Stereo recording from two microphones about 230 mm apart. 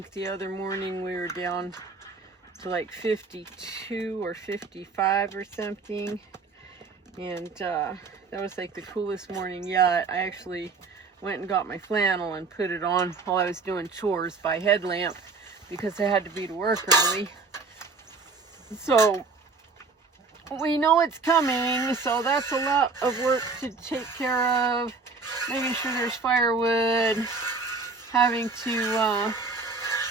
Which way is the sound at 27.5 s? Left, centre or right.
Centre.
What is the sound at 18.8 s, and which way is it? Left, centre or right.
Speech, centre.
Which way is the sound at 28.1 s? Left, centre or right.
Centre.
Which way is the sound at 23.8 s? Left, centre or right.
Centre.